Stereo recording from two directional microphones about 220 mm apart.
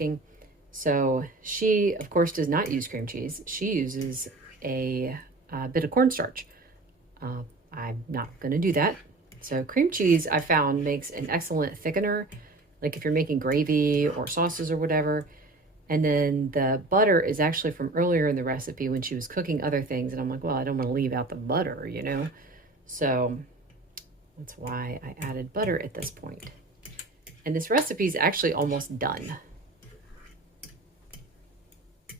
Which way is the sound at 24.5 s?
40° right (ahead or behind).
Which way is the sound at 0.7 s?
35° right (ahead or behind).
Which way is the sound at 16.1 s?
40° right (ahead or behind).